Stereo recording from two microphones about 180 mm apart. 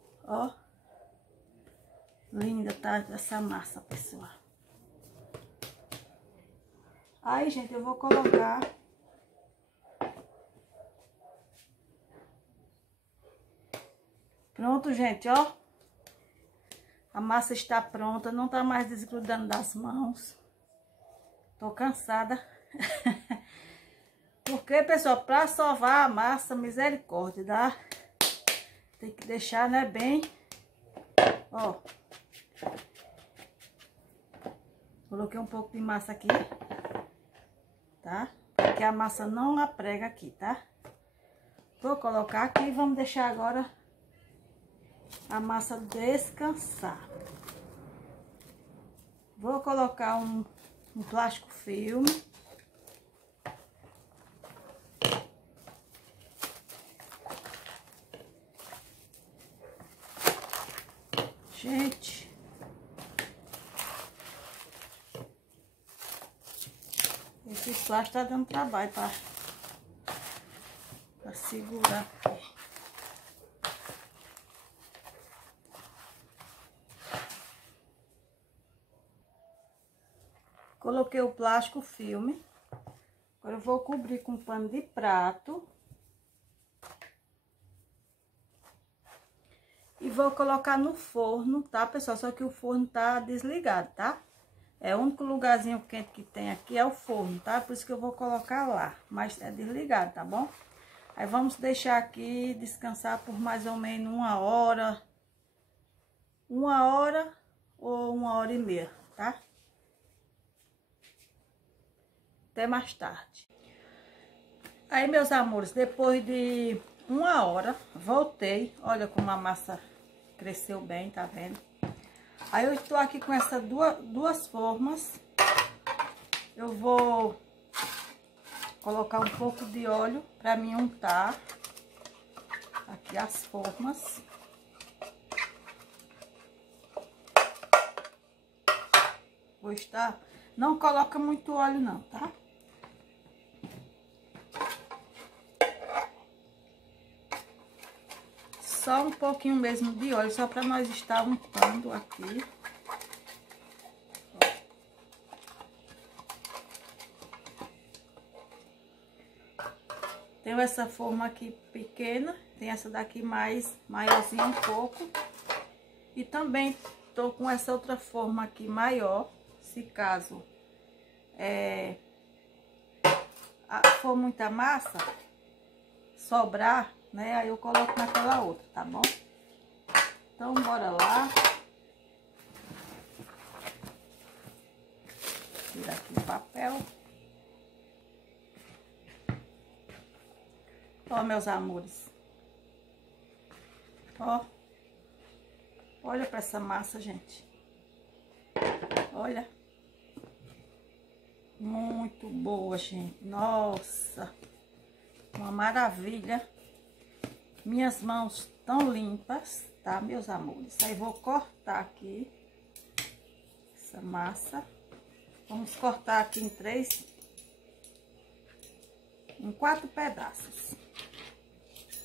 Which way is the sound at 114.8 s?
Centre (ahead or behind).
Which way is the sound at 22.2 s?
5° left (ahead or behind).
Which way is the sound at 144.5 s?
10° right (ahead or behind).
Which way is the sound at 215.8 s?
5° right (ahead or behind).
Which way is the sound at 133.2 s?
5° right (ahead or behind).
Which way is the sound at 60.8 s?
15° right (ahead or behind).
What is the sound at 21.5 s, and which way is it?
Speech, centre (ahead or behind).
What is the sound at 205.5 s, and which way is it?
Speech, centre (ahead or behind).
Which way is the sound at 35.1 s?
Centre (ahead or behind).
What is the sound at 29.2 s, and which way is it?
Speech, 5° left (ahead or behind).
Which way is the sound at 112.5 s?
5° right (ahead or behind).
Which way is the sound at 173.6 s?
5° left (ahead or behind).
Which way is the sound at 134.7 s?
5° right (ahead or behind).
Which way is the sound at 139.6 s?
Centre (ahead or behind).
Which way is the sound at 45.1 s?
Centre (ahead or behind).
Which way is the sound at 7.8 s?
25° left (ahead or behind).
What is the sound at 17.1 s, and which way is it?
Speech, 5° left (ahead or behind).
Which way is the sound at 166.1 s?
5° left (ahead or behind).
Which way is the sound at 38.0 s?
Centre (ahead or behind).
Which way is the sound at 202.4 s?
Centre (ahead or behind).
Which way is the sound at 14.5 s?
Centre (ahead or behind).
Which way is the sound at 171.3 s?
Centre (ahead or behind).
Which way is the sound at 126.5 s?
5° left (ahead or behind).